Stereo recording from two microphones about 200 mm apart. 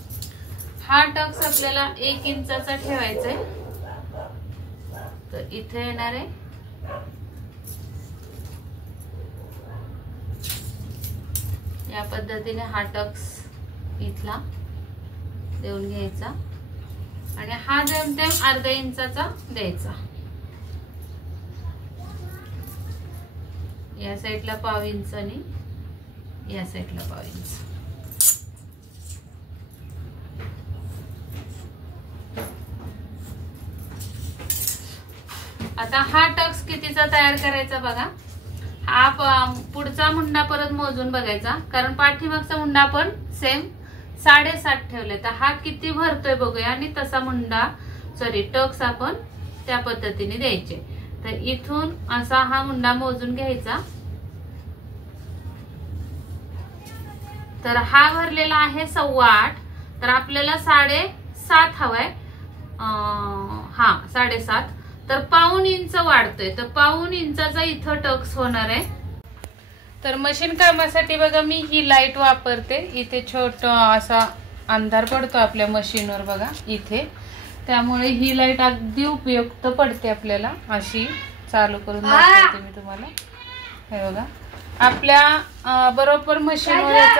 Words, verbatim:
हा टक्स आपल्याला एक इंचाचा ठेवायचा आहे, तर इथे येणार आहे या पद्धतीने हा टक्स इथला देऊन घ्यायचा आणि हा जेमतेम अर्धा इंचाचा द्यायचा. या साइडला पाव इंच आणि या साइडला पाव इंच. आता हा टक्स कितीचा तयार करायचा बघा. हा पुढचा मुंडा परत मोजून बघायचा, कारण पाठीमागचा मुंडा आपण सेम साडेसात ठेवले, तर हा किती भरतोय बघूया आणि तसा मुंडा सॉरी टक्स आपण त्या पद्धतीने द्यायचे. तर इथून असा हा मुंडा मोजून घ्यायचा. तर हा भरलेला आहे सव्वा आठ, तर आपल्याला साडेसात हवाय. हा साडेसात, तर पाऊण इंच वाढतोय, तर पाऊण इंचाचा इथं टक्स होणार आहे. तर मशीन कामासाठी बघा मी ही लाईट वापरते. इथे छोट असा अंधार पडतो आपल्या मशीनवर बघा इथे, त्यामुळे ही लाईट अगदी उपयुक्त पडते आपल्याला. अशी चालू करून दाखवते मी तुम्हाला. हे बघा आपल्या बरोबर मशीनवर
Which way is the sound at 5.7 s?
5° right (ahead or behind).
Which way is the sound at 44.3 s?
5° left (ahead or behind).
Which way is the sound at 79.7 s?
20° right (ahead or behind).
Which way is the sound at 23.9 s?
5° right (ahead or behind).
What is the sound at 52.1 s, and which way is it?
A woman's voice, centre (ahead or behind).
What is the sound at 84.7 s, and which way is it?
Speech, 20° right (ahead or behind).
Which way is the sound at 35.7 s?
Centre (ahead or behind).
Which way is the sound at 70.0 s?
20° right (ahead or behind).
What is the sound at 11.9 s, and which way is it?
A woman's voice, 5° right (ahead or behind).